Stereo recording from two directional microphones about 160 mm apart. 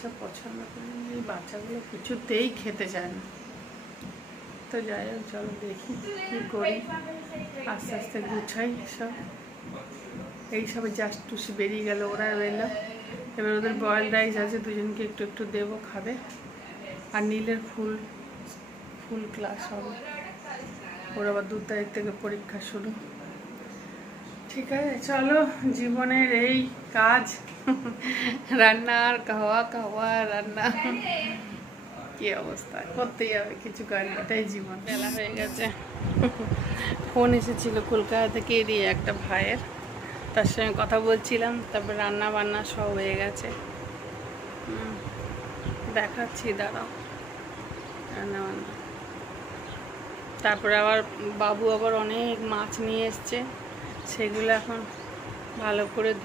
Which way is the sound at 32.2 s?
10° left (ahead or behind).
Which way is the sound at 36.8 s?
10° right (ahead or behind).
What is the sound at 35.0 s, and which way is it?
Speech, 5° right (ahead or behind).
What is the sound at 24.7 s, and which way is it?
Speech, 15° left (ahead or behind).